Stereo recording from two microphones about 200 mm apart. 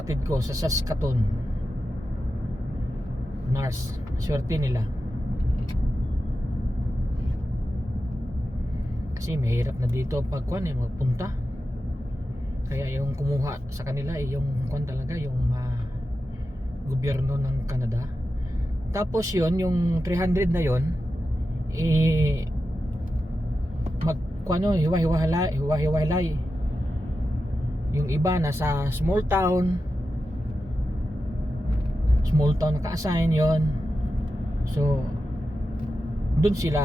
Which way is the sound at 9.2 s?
15° right (ahead or behind).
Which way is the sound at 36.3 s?
15° right (ahead or behind).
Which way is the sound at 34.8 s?
15° right (ahead or behind).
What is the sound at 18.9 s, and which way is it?
Speech, 15° right (ahead or behind).